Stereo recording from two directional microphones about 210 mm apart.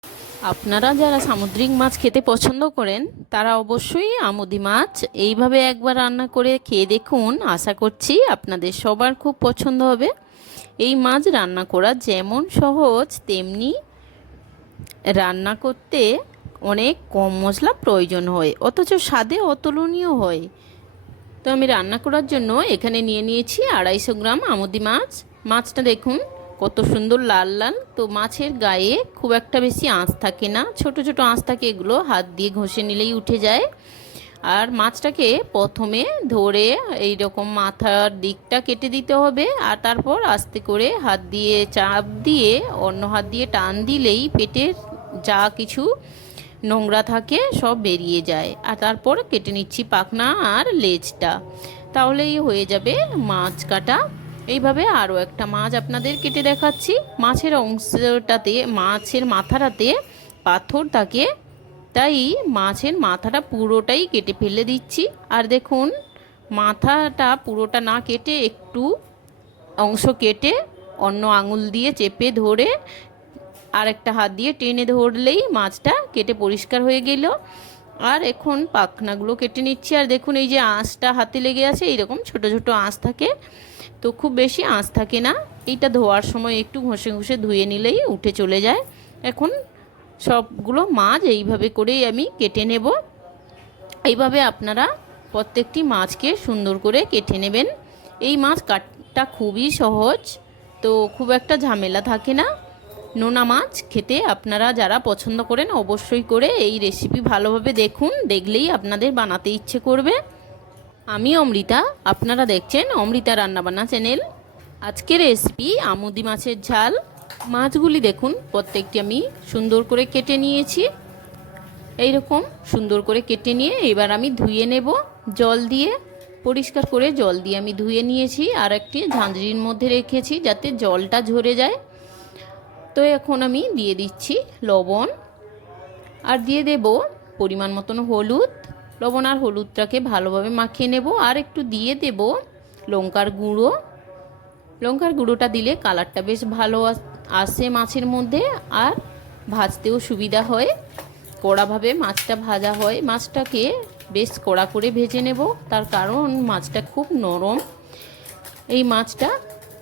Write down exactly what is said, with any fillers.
আপনারা যারা সামুদ্রিক মাছ খেতে পছন্দ করেন তারা অবশ্যই আমুদি মাছ এইভাবে একবার রান্না করে খেয়ে দেখুন। আশা করছি আপনাদের সবার খুব পছন্দ হবে। এই মাছ রান্না করা যেমন সহজ তেমনি রান্না করতে অনেক কম মশলা প্রয়োজন হয়, অথচ স্বাদে অতুলনীয় হয়। তো আমি রান্না করার জন্য এখানে নিয়ে নিয়েছি আড়াইশো গ্রাম আমুদি মাছ। মাছটা দেখুন কত সুন্দর লাল লাল। তো মাছের গায়ে খুব একটা বেশি আঁশ থাকে না, ছোট ছোট আঁশ থাকে, এগুলো হাত দিয়ে ঘষে নিলেই উঠে যায়। আর মাছটাকে প্রথমে ধরে এই রকম মাথার দিকটা কেটে দিতে হবে, আর তারপর আস্তে করে হাত দিয়ে চাপ দিয়ে অন্য হাত দিয়ে টান দিলেই পেটের যা কিছু নোংরা থাকে সব বেরিয়ে যায়। আর তারপর কেটে নিচ্ছি পাখনা আর লেজটা, তাহলেই হয়ে যাবে মাছ কাটা। এইভাবে আরও একটা মাছ আপনাদের কেটে দেখাচ্ছি। মাছের অংশটাতে মাছের মাথাটাতে পাথর থাকে, তাই মাছের মাথাটা পুরোটাই কেটে ফেলে দিচ্ছি। আর দেখুন মাথাটা পুরোটা না কেটে একটু অংশ কেটে অন্য আঙুল দিয়ে চেপে ধরে আর একটা হাত দিয়ে টেনে ধরলেই মাছটা কেটে পরিষ্কার হয়ে গেল। আর এখন পাখনাগুলো কেটে নিচ্ছি। আর দেখুন এই যে আঁশটা হাতে লেগে আছে, এইরকম ছোট ছোট আঁশ থাকে, তো খুব বেশি আঁশ থাকে না। এইটা ধোয়ার সময় একটু ঘষে ঘষে ধুয়ে নিলেই উঠে চলে যায়। এখন সবগুলো মাছ এইভাবে করেই আমি কেটে নেব। এইভাবে আপনারা প্রত্যেকটি মাছকে সুন্দর করে কেটে নেবেন। এই মাছ কাটটা খুবই সহজ, তো খুব একটা ঝামেলা থাকে না। নোনা মাছ খেতে আপনারা যারা পছন্দ করেন অবশ্যই করে এই রেসিপি ভালোভাবে দেখুন, দেখলেই আপনাদের বানাতে ইচ্ছে করবে। আমি অমৃতা, আপনারা দেখছেন অমৃতা রান্নাবান্না চ্যানেল। আজকের রেসিপি আমুদি মাছের ঝাল। মাছগুলি দেখুন প্রত্যেকটি আমি সুন্দর করে কেটে নিয়েছি। এই রকম সুন্দর করে কেটে নিয়ে এবার আমি ধুয়ে নেব জল দিয়ে, পরিষ্কার করে জল দিয়ে আমি ধুয়ে নিয়েছি। আর একটি ঝাঁঝরির মধ্যে রেখেছি যাতে জলটা ঝরে যায়। তো এখন আমি দিয়ে দিচ্ছি লবণ, আর দিয়ে দেব পরিমাণ মতন হলুদ। লবণ আর হলুদটাকে ভালোভাবে মাখিয়ে নেব। আর একটু দিয়ে দেব লঙ্কার গুঁড়ো। লঙ্কার গুঁড়োটা দিলে কালারটা বেশ ভালো আসে মাছের মধ্যে, আর ভাজতেও সুবিধা হয়। কড়াভাবে মাছটা ভাজা হয়। মাছটাকে বেশ কড়া করে ভেজে নেব, তার কারণ মাছটা খুব নরম। এই মাছটা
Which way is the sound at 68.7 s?
45° right (ahead or behind).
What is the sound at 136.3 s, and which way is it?
A woman's voice, 45° right (ahead or behind).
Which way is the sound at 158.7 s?
45° right (ahead or behind).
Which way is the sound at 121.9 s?
50° right (ahead or behind).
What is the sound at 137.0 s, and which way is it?
A woman's voice, 40° right (ahead or behind).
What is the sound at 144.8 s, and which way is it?
A woman's voice, 45° right (ahead or behind).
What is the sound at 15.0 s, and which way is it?
Speech, 60° right (ahead or behind).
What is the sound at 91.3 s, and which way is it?
A woman's voice, 50° right (ahead or behind).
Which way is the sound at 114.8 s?
55° right (ahead or behind).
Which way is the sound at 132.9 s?
40° right (ahead or behind).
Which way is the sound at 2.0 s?
60° right (ahead or behind).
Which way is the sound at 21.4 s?
50° right (ahead or behind).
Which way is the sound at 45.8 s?
50° right (ahead or behind).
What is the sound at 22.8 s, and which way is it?
A woman's voice, 50° right (ahead or behind).